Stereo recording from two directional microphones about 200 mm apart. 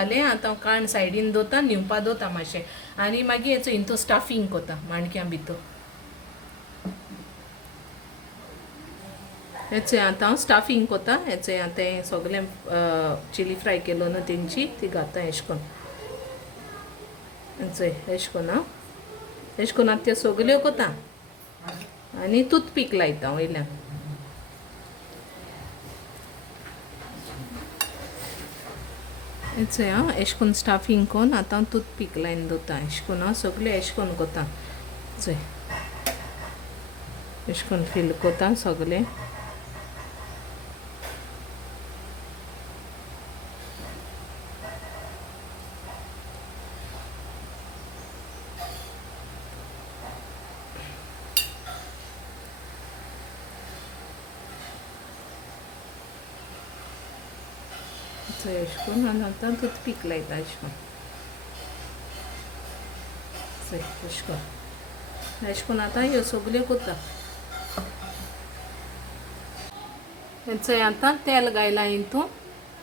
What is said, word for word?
जालें आतां काण सायडीन दवरता न्हिवपा दवरता मातशें आनी मागीर हेचो इंतो स्टाफींग कोता माणक्यां भितर हेचें आतां हांव स्टाफींग कोता हेचें आतां हें सगळें चिली फ्राय केलो न्हू तेंची ती घालता एश कोन्न हेचें एश कोन्न हांव एश कोन्न आतां त्यो सगल्यो कोता आनी टूथपीक लायता वयल्यान हेचें हांव एश कोन्न स्टाफींग कोन्न आतां टूथपीक लायन दवरता एश कोन्न हांव सगळें एश कोन्न कोता चोय एश कोन्न फील कोता सगळें एश कोन्न आनी आतां टूथपीक लायता एश कोन्न एश कोन्न एश कोन्न आतां ह्यो सगल्यो कोता हेचें आतां तेल घायला हितून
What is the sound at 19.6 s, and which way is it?
Speech, 55° left (ahead or behind).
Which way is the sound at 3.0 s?
60° left (ahead or behind).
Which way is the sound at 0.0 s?
55° left (ahead or behind).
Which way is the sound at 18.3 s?
50° left (ahead or behind).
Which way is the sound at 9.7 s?
60° left (ahead or behind).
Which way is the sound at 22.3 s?
50° left (ahead or behind).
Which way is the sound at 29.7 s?
60° left (ahead or behind).